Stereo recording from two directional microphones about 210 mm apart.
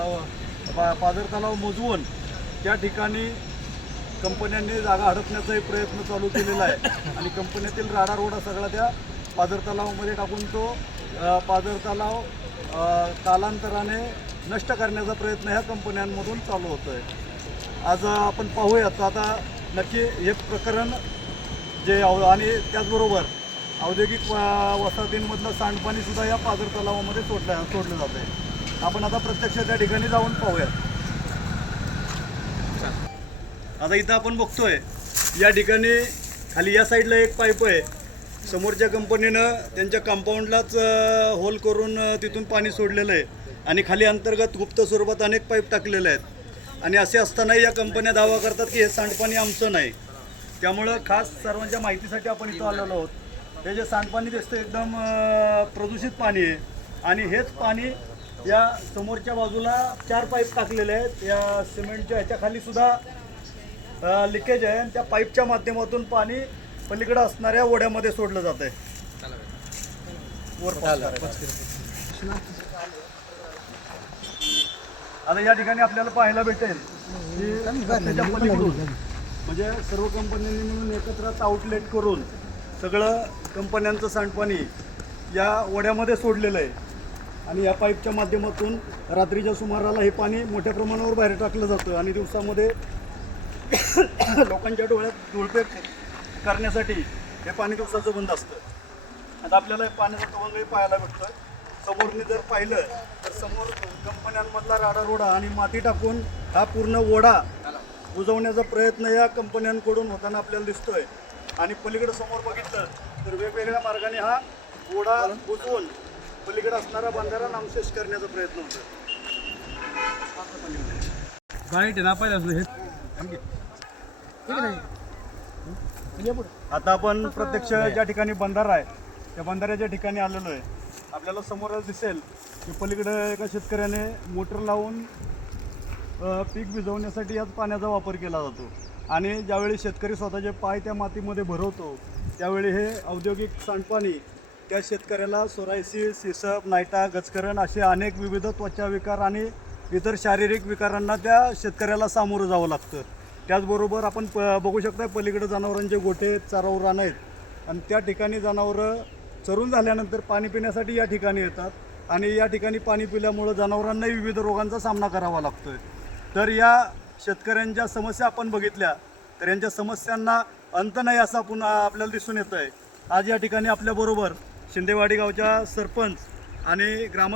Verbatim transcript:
पाझर तलाव मुजवून त्या ठिकाणी कंपन्यांनी जागा हडपण्याचाही प्रयत्न चालू केलेला आहे आणि कंपन्यातील राडा रोडा सगळा त्या पाझर तलावामध्ये टाकून तो पाझर तलाव कालांतराने नष्ट करण्याचा प्रयत्न ह्या कंपन्यांमधून चालू होतो आहे। आज आपण पाहूयात आता नक्की हे प्रकरण जे आणि त्याचबरोबर औद्योगिक वसाहतींमधलं सांडपाणीसुद्धा या पाझर तलावामध्ये सोडलं सोडलं जातं आहे। आपण आता प्रत्यक्ष त्या ठिकाणी जाऊन पाहूयात। आता इथं आपण बघतोय या ठिकाणी खाली या साईडला एक पाईप आहे, समोरच्या कंपनीनं त्यांच्या कंपाऊंडलाच होल करून तिथून पाणी सोडलेलं आहे आणि खाली अंतर्गत गुप्त स्वरूपात अनेक पाईप टाकलेले आहेत आणि असे असतानाही या कंपन्या दावा करतात की हे सांडपाणी आमचं नाही। त्यामुळं खास सर्वांच्या माहितीसाठी आपण इथं आलेलो आहोत। हे जे सांडपाणी दिसतं एकदम प्रदूषित पाणी आहे आणि हेच पाणी या समोरच्या बाजूला चार पाईप टाकलेले आहेत, या सिमेंटच्या ह्याच्या खाली सुद्धा लिकेज आहे आणि त्या पाईपच्या माध्यमातून पाणी पलीकडे असणाऱ्या ओढ्यामध्ये सोडलं जात आहे। आता या ठिकाणी आपल्याला पाहायला भेटेल की त्याच्या पलीकडून म्हणजे सर्व कंपन्यांनी मिळून एकत्रच आउटलेट करून सगळं कंपन्यांचं सांडपाणी या ओढ्यामध्ये सोडलेलं आहे आणि या पाईपच्या माध्यमातून रात्रीच्या सुमाराला हे पाणी मोठ्या प्रमाणावर बाहेर टाकलं जातं आणि दिवसामध्ये लोकांच्या डोळ्यात धुळपेट करण्यासाठी हे पाणी दिवसाचं बंद असतं। आता आपल्याला पाण्याचा तवंगही पाहायला भेटतोय। समोरने जर पाहिलं तर समोर कंपन्यांमधला राडारोडा आणि माती टाकून हा पूर्ण ओढा बुजवण्याचा प्रयत्न या कंपन्यांकडून होताना आपल्याला दिसतोय आणि पलीकडे समोर बघितलं तर वेगवेगळ्या मार्गाने हा ओढा बुजवून पलीकडे असणारा बंधारा नामशेष करण्याचा प्रयत्न होतो। आता आपण प्रत्यक्ष ज्या ठिकाणी बंधारा आहे त्या बंधाऱ्याच्या ठिकाणी आलेलो आहे। आपल्याला समोरच दिसेल की पलीकडे एका शेतकऱ्याने मोटर लावून पीक भिजवण्यासाठी याच पाण्याचा वापर केला जातो आणि ज्यावेळी शेतकरी स्वतःचे पाय त्या मातीमध्ये भरवतो त्यावेळी हे औद्योगिक सांडपाणी त्या शेतकऱ्याला सोरायसिस, सिसप, नायटा, गचकरण असे अनेक विविध त्वचा विकार आणि इतर शारीरिक विकारांना त्या शेतकऱ्याला सामोरं जावं लागतं। त्याचबरोबर आपण प बघू शकता पलीकडे जनावरांचे गोठे चारावर रान आहेत आणि त्या ठिकाणी जनावरं चरून झाल्यानंतर पाणी पिण्यासाठी या ठिकाणी येतात आणि या ठिकाणी पाणी पिल्यामुळं जनावरांनाही विविध रोगांचा सामना करावा लागतोय। तर या शेतकऱ्यांच्या समस्या आपण बघितल्या तर यांच्या समस्यांना अंत नाही असं आपण आपल्याला दिसून येतं आहे। आज या ठिकाणी आपल्याबरोबर शिंदेवाडी गावच्या सरपंच आणि ग्राम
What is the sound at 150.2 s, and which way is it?
A man's voice, 15° right (ahead or behind).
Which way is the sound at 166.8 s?
Centre (ahead or behind).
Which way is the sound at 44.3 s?
55° right (ahead or behind).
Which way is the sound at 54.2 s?
20° right (ahead or behind).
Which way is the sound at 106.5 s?
45° left (ahead or behind).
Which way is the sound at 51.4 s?
30° right (ahead or behind).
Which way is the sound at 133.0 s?
10° left (ahead or behind).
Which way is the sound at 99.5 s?
20° left (ahead or behind).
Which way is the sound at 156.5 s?
45° left (ahead or behind).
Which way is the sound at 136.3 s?
5° left (ahead or behind).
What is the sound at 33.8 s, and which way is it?
A man's voice, 60° right (ahead or behind).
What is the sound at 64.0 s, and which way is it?
Speech, 50° right (ahead or behind).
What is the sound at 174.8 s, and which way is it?
Speech, 40° right (ahead or behind).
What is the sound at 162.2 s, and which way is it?
A man's voice, 55° left (ahead or behind).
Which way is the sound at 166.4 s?
20° right (ahead or behind).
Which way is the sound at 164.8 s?
15° right (ahead or behind).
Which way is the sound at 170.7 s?
15° right (ahead or behind).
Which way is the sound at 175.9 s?
55° right (ahead or behind).